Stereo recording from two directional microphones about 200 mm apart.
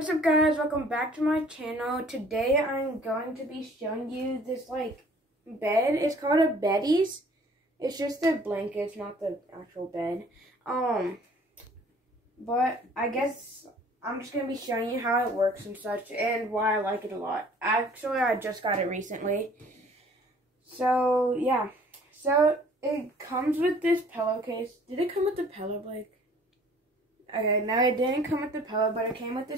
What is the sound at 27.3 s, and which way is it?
Speech, 20° right (ahead or behind).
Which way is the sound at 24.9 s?
25° right (ahead or behind).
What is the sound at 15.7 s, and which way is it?
Speech, 10° right (ahead or behind).